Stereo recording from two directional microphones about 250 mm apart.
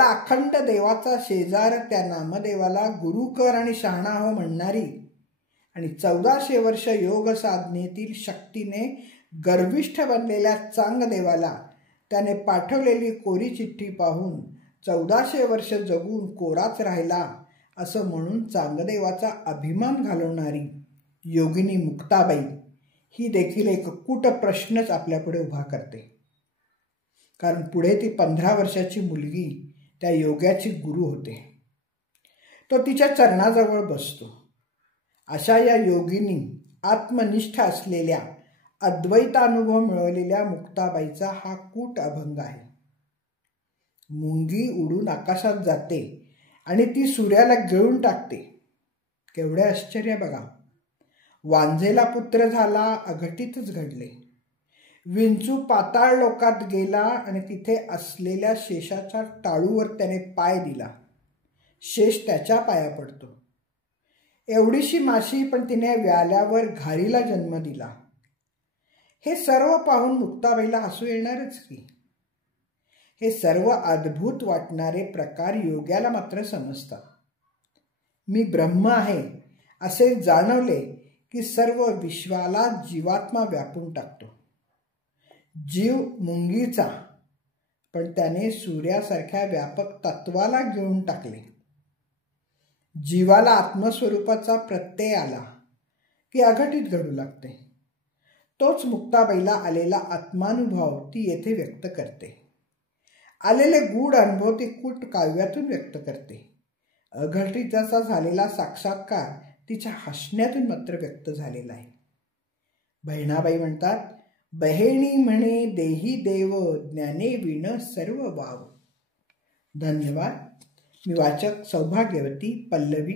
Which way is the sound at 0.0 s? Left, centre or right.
Left.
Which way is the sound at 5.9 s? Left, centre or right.
Left.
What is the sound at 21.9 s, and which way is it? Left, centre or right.
Speech, left.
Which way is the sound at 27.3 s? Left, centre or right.
Left.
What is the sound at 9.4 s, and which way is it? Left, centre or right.
Speech, left.